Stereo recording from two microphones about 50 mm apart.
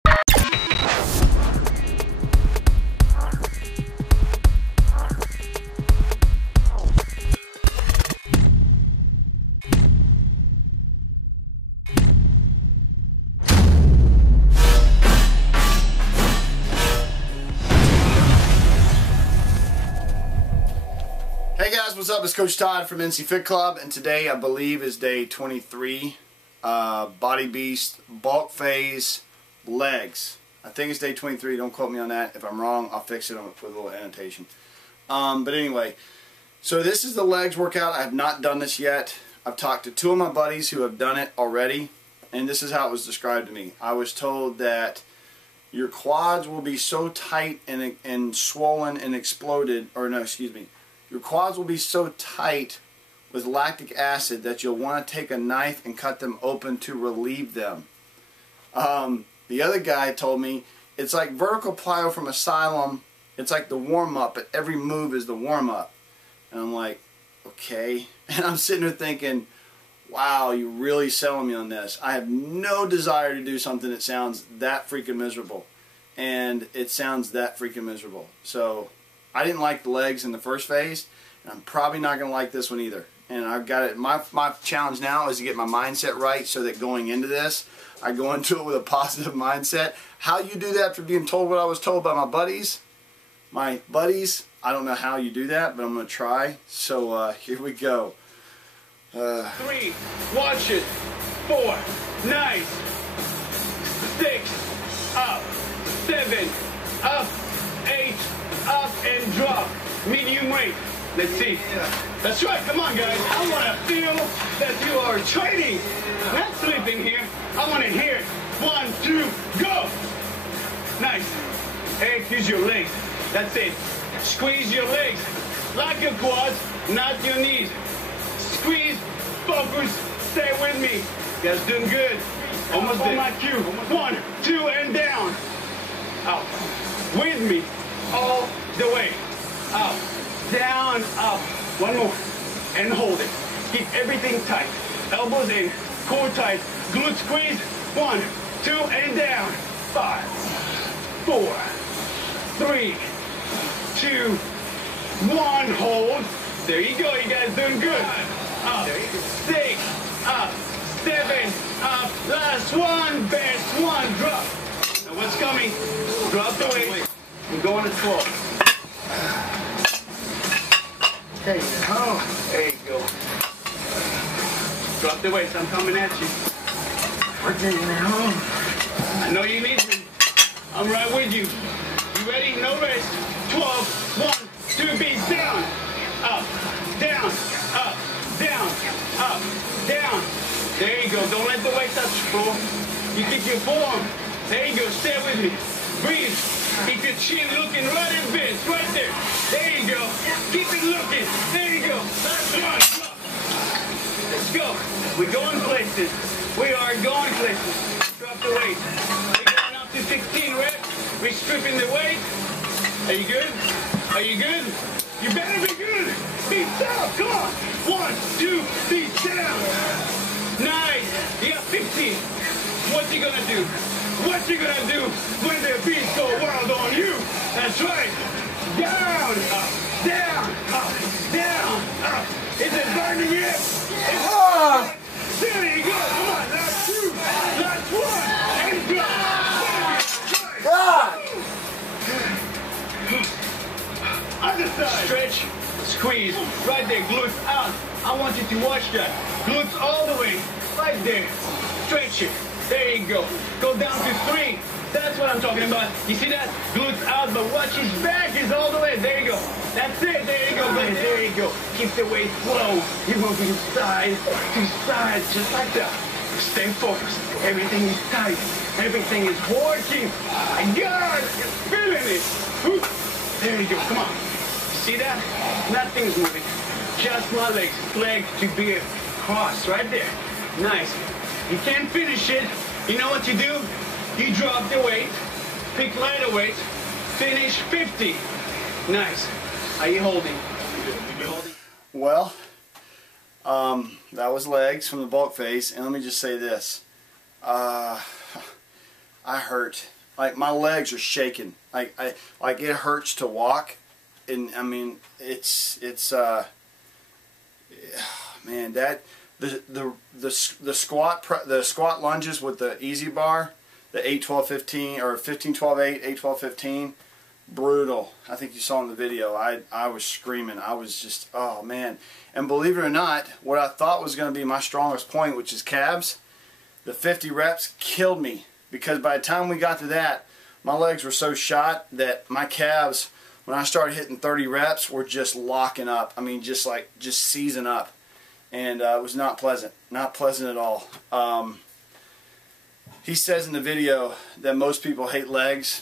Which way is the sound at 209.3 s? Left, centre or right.
Left.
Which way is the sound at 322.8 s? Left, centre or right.
Centre.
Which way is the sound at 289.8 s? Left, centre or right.
Left.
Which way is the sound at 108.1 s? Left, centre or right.
Right.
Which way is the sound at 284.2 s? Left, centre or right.
Left.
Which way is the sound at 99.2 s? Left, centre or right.
Centre.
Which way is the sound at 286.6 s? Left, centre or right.
Right.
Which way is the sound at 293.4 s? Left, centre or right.
Centre.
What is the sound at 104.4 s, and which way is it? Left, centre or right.
Music, right.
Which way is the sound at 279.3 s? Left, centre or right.
Left.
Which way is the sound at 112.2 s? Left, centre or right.
Left.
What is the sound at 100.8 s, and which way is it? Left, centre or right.
Vehicle, right.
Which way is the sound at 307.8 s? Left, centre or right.
Centre.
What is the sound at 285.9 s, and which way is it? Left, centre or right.
Speech, left.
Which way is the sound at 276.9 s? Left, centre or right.
Left.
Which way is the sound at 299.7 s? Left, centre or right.
Centre.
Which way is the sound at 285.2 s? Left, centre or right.
Right.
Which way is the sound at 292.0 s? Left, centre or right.
Centre.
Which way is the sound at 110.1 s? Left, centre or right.
Left.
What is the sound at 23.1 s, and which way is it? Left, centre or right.
Speech, centre.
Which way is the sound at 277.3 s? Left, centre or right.
Left.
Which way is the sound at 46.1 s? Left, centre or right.
Centre.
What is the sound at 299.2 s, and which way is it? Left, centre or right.
Speech, centre.